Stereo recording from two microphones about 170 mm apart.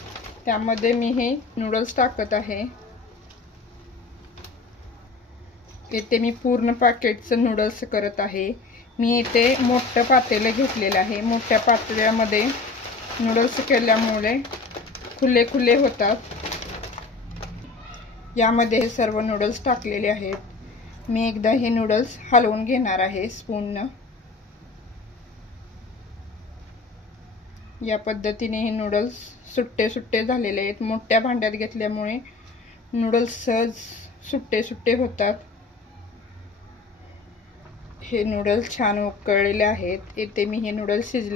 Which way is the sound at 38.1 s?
50° left (ahead or behind).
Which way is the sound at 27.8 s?
45° left (ahead or behind).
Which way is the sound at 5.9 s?
50° left (ahead or behind).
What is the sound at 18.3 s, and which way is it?
Speech, 45° left (ahead or behind).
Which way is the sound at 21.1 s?
45° left (ahead or behind).